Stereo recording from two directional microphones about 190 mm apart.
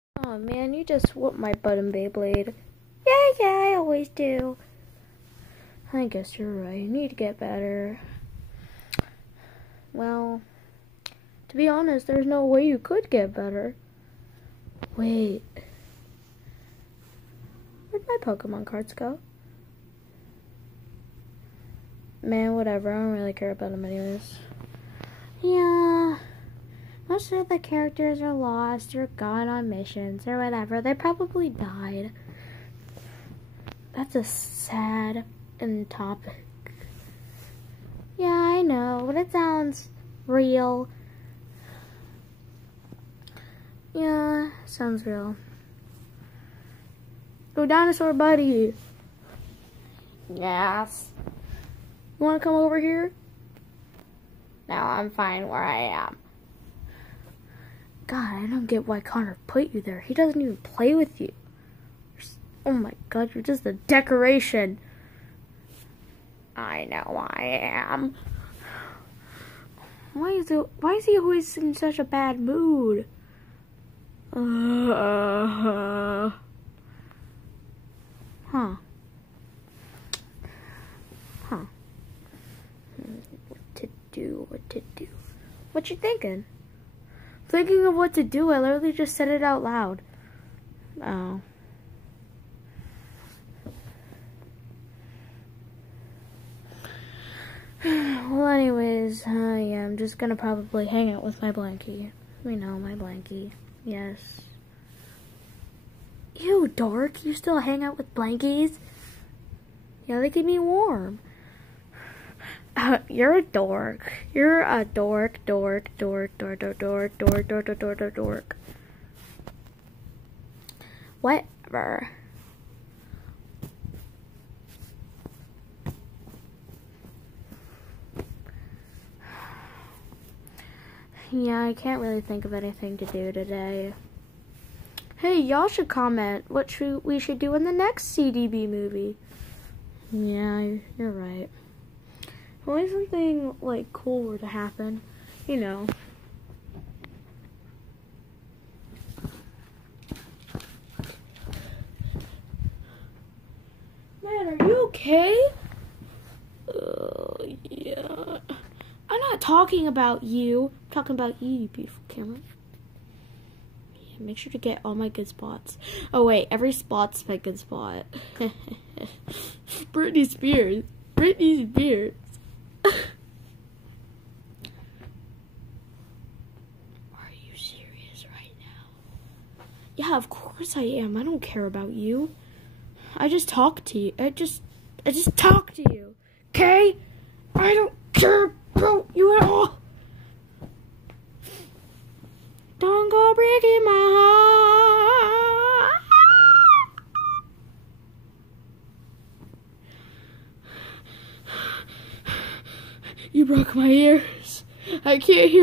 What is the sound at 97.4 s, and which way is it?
Speech, 15° left (ahead or behind).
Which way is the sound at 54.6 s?
20° left (ahead or behind).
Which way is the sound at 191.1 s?
40° right (ahead or behind).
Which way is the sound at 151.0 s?
5° right (ahead or behind).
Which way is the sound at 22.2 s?
15° left (ahead or behind).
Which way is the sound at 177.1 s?
30° right (ahead or behind).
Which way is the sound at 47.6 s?
15° left (ahead or behind).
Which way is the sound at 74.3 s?
10° left (ahead or behind).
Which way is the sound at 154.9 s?
35° right (ahead or behind).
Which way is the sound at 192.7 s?
30° right (ahead or behind).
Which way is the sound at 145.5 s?
5° left (ahead or behind).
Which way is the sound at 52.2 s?
20° left (ahead or behind).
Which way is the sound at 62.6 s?
5° left (ahead or behind).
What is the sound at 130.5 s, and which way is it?
Speech, 10° left (ahead or behind).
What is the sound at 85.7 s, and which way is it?
A woman's voice, 10° left (ahead or behind).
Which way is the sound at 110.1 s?
15° left (ahead or behind).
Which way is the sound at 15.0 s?
20° left (ahead or behind).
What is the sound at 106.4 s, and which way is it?
Speech, 15° left (ahead or behind).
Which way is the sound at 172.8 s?
25° right (ahead or behind).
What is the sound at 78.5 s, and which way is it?
Speech, 5° left (ahead or behind).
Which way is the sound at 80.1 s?
15° left (ahead or behind).